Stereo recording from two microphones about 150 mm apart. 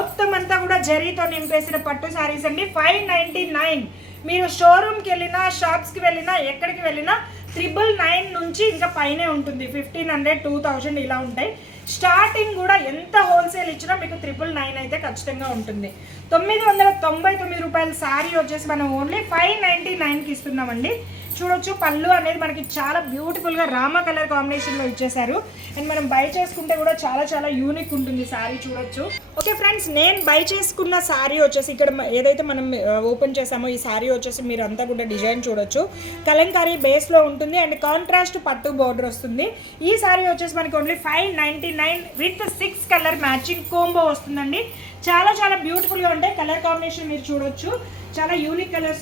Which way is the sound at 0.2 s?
Centre (ahead or behind).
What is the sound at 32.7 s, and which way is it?
A woman's voice, 40° left (ahead or behind).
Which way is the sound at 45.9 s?
30° left (ahead or behind).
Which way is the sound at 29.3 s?
25° left (ahead or behind).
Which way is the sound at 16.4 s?
10° left (ahead or behind).